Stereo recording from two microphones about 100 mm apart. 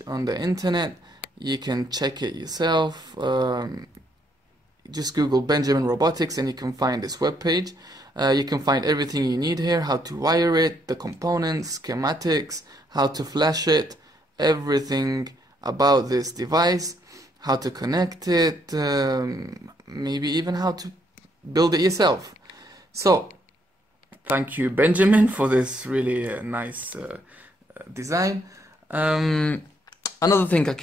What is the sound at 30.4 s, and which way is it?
Speech, 10° left (ahead or behind).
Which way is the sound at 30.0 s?
35° left (ahead or behind).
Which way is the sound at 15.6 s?
40° right (ahead or behind).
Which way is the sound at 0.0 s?
40° right (ahead or behind).